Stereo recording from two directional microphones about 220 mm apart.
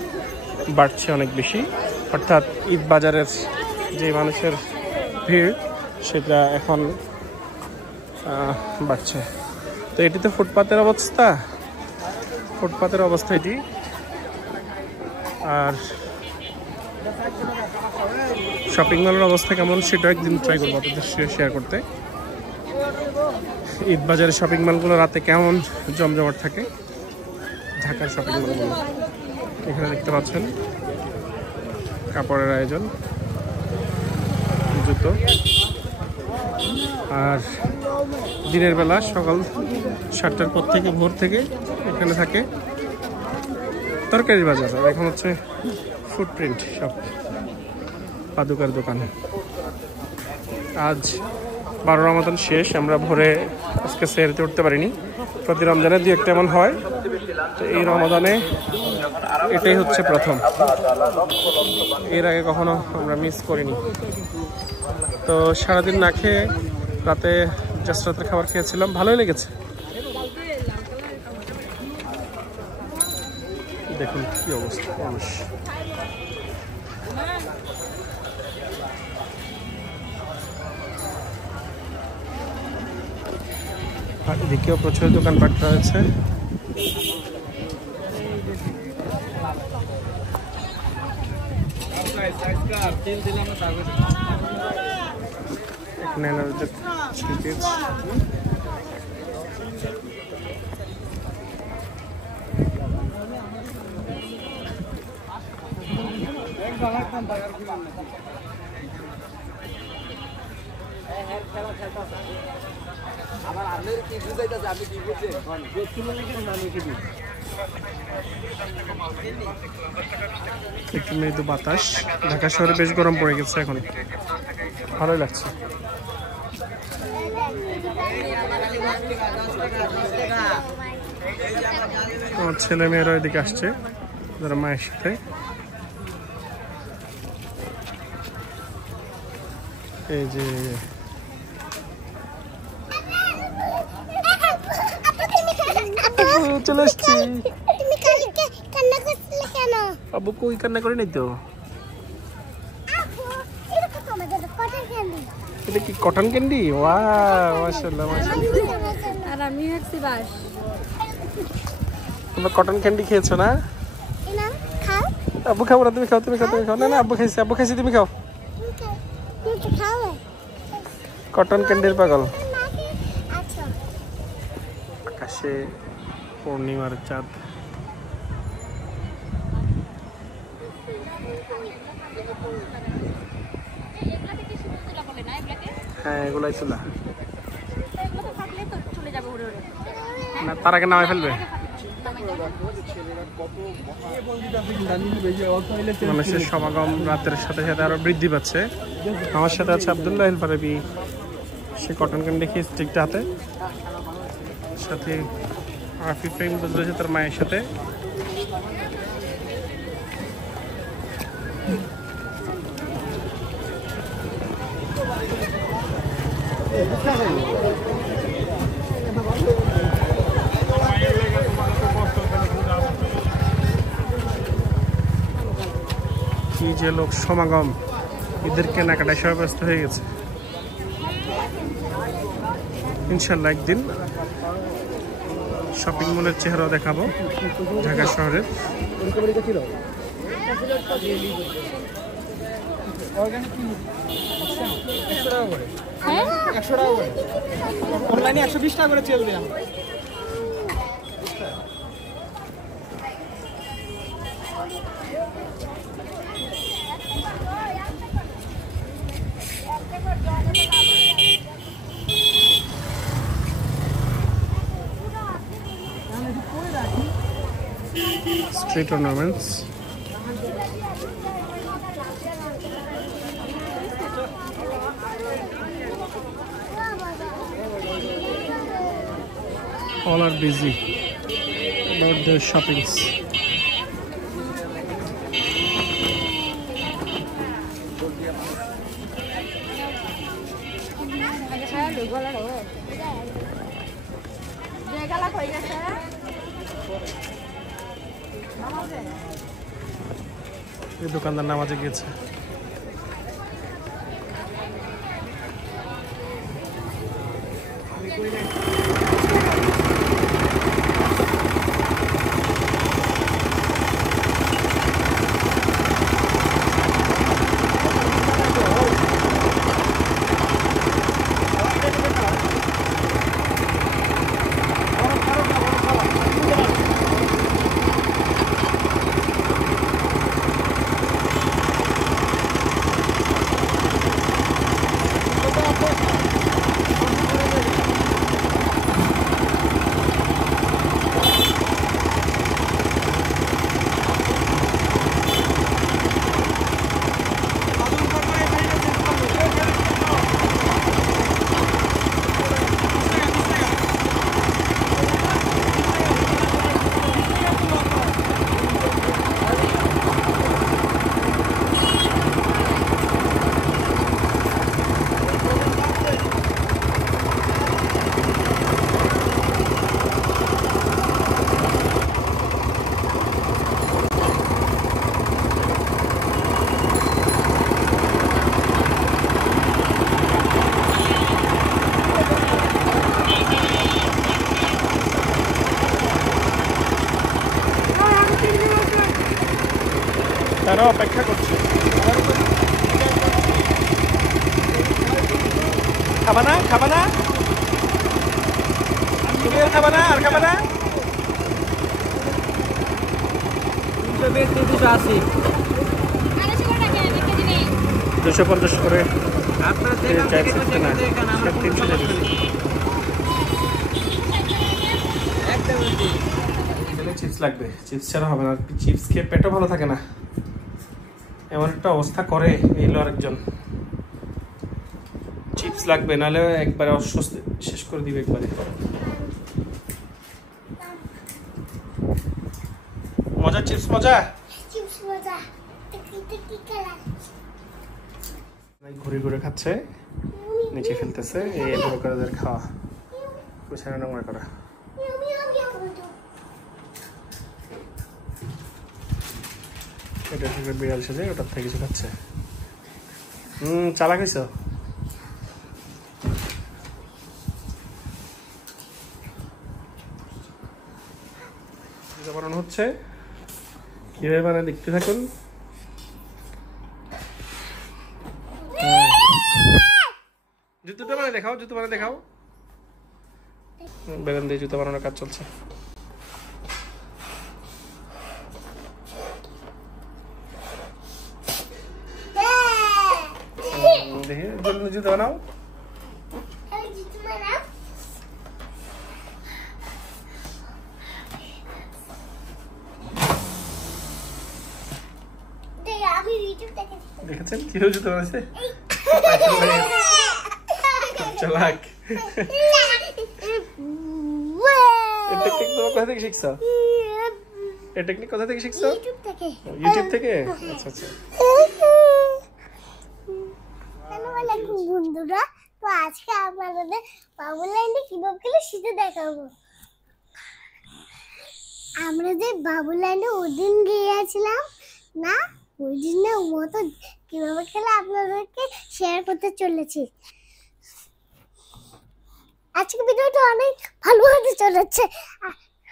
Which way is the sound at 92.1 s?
45° right (ahead or behind).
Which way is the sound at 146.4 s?
15° right (ahead or behind).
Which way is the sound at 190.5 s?
10° right (ahead or behind).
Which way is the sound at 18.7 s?
10° right (ahead or behind).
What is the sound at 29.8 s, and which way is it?
Speech, 10° right (ahead or behind).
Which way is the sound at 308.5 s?
Centre (ahead or behind).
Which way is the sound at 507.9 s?
5° right (ahead or behind).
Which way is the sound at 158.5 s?
15° left (ahead or behind).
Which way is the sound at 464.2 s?
Centre (ahead or behind).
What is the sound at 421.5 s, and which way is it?
Speech, 5° right (ahead or behind).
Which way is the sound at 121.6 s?
15° right (ahead or behind).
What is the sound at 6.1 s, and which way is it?
Speech, 25° right (ahead or behind).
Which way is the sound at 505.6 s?
10° right (ahead or behind).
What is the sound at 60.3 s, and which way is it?
Speech, 15° left (ahead or behind).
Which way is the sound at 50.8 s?
5° right (ahead or behind).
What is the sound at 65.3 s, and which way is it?
Speech, 25° right (ahead or behind).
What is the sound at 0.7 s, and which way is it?
Speech, 10° right (ahead or behind).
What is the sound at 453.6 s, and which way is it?
Speech, 5° right (ahead or behind).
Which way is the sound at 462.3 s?
10° right (ahead or behind).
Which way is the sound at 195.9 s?
Centre (ahead or behind).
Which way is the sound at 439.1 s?
5° right (ahead or behind).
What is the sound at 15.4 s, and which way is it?
Speech, 15° right (ahead or behind).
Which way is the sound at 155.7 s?
10° right (ahead or behind).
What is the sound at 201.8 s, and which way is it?
Speech, 10° right (ahead or behind).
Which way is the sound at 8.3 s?
15° right (ahead or behind).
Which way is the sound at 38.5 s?
5° right (ahead or behind).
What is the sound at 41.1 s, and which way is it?
Speech, 10° right (ahead or behind).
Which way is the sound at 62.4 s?
20° right (ahead or behind).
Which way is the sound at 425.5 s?
5° right (ahead or behind).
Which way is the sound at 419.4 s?
5° right (ahead or behind).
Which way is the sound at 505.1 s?
10° left (ahead or behind).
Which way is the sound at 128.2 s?
50° right (ahead or behind).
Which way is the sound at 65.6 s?
5° right (ahead or behind).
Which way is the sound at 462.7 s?
Centre (ahead or behind).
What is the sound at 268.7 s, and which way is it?
Speech, centre (ahead or behind).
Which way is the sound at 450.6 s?
Centre (ahead or behind).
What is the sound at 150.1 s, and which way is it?
Speech, 15° right (ahead or behind).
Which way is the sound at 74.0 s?
15° right (ahead or behind).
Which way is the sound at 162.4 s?
5° right (ahead or behind).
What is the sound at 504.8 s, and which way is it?
Baby cry, centre (ahead or behind).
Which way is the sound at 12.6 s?
15° right (ahead or behind).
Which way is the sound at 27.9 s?
15° right (ahead or behind).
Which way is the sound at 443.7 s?
5° right (ahead or behind).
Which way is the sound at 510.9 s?
15° right (ahead or behind).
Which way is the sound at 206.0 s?
Centre (ahead or behind).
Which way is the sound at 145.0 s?
Centre (ahead or behind).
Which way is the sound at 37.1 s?
10° right (ahead or behind).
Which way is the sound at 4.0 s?
10° right (ahead or behind).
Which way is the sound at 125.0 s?
15° right (ahead or behind).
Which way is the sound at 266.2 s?
Centre (ahead or behind).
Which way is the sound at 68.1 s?
15° right (ahead or behind).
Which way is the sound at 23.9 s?
15° right (ahead or behind).